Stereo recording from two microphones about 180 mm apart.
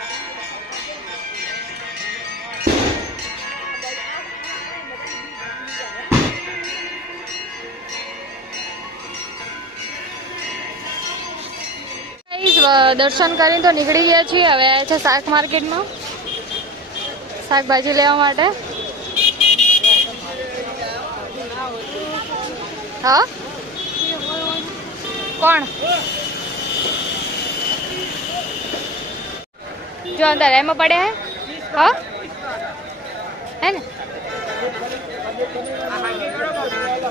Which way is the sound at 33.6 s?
Centre (ahead or behind).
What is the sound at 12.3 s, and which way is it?
A woman's voice, 25° right (ahead or behind).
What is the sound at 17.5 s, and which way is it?
A woman's voice, 20° right (ahead or behind).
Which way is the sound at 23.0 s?
20° right (ahead or behind).